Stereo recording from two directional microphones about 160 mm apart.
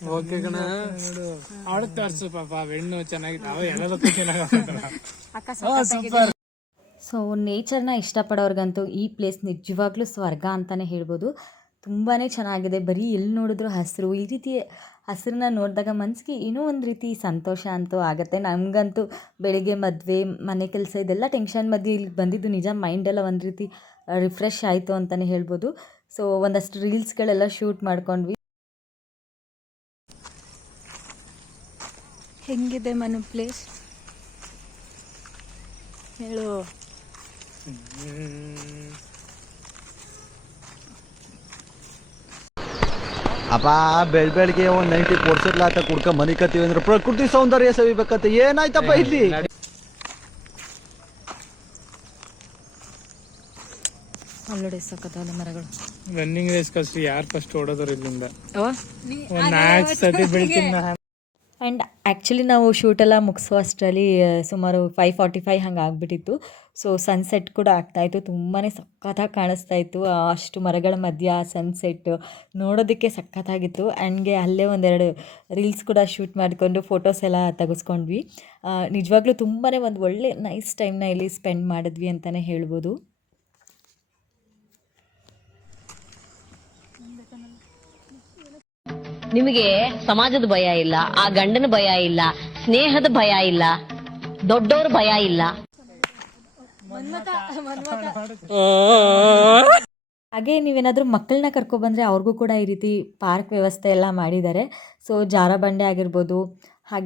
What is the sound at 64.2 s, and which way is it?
A woman's voice, 45° left (ahead or behind).